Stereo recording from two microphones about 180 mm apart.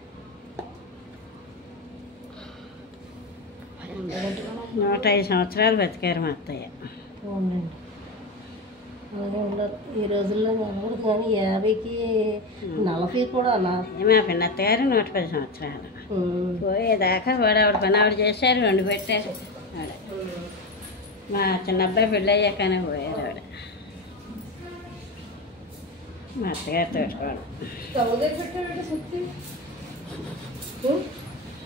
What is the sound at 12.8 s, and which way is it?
A woman's voice, 30° right (ahead or behind).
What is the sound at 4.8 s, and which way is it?
A woman's voice, 60° left (ahead or behind).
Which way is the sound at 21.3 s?
60° left (ahead or behind).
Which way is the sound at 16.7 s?
60° left (ahead or behind).